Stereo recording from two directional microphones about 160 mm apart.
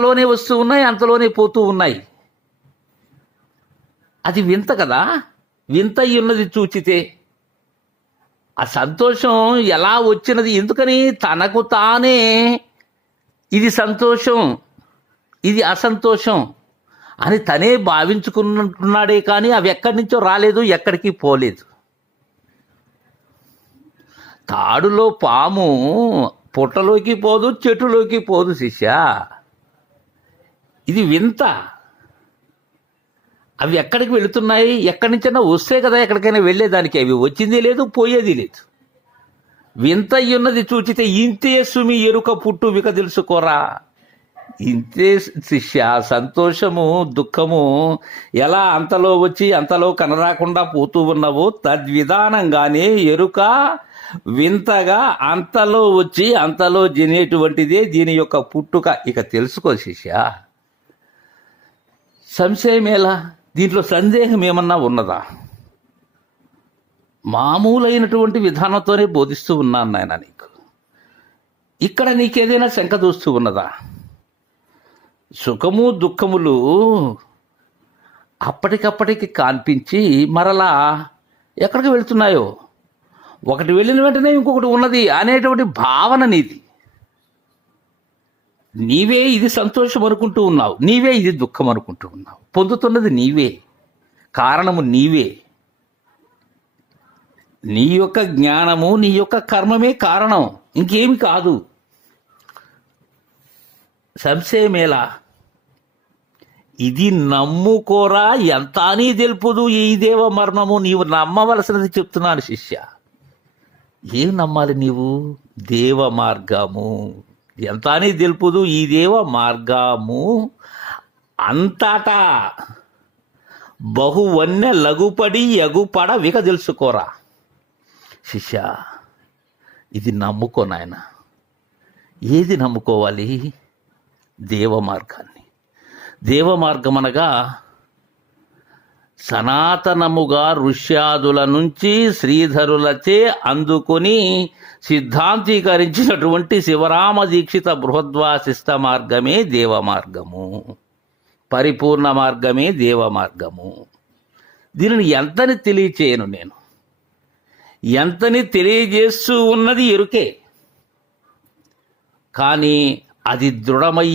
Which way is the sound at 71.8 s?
50° right (ahead or behind).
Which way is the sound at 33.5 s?
40° right (ahead or behind).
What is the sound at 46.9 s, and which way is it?
Speech, 40° right (ahead or behind).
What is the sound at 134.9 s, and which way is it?
Speech, 25° right (ahead or behind).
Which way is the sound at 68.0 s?
30° right (ahead or behind).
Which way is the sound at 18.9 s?
35° right (ahead or behind).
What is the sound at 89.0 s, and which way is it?
Speech, 45° right (ahead or behind).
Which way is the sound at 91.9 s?
20° right (ahead or behind).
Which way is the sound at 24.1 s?
35° right (ahead or behind).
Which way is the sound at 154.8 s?
35° right (ahead or behind).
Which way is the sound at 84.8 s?
25° right (ahead or behind).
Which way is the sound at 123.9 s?
50° right (ahead or behind).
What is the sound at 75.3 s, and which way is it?
Speech, 40° right (ahead or behind).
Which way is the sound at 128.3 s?
50° right (ahead or behind).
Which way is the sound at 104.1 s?
55° right (ahead or behind).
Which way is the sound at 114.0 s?
40° right (ahead or behind).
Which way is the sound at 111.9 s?
50° right (ahead or behind).